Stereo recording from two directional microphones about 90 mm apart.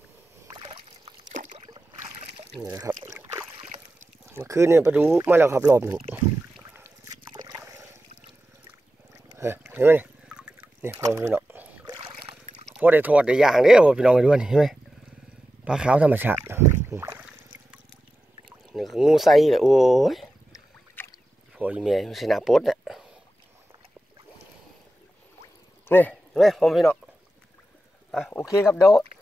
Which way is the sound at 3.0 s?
30° right (ahead or behind).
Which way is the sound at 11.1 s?
30° right (ahead or behind).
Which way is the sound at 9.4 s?
25° right (ahead or behind).